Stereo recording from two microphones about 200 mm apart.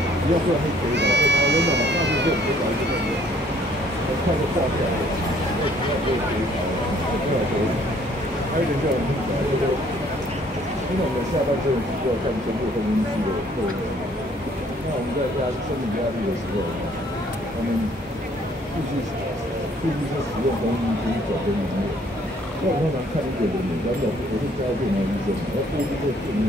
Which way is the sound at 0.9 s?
60° right (ahead or behind).